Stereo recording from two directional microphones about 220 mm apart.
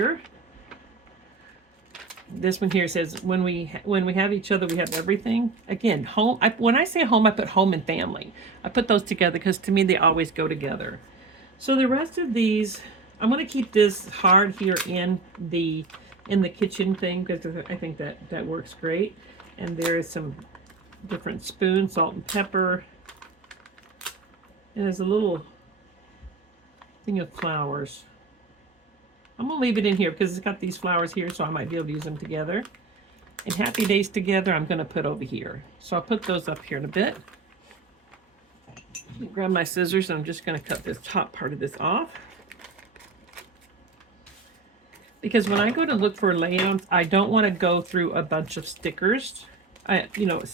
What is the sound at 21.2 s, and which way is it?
Speech, 30° right (ahead or behind).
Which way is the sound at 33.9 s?
30° right (ahead or behind).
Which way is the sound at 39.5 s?
45° right (ahead or behind).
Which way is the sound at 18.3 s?
30° right (ahead or behind).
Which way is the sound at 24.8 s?
25° right (ahead or behind).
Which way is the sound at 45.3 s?
30° right (ahead or behind).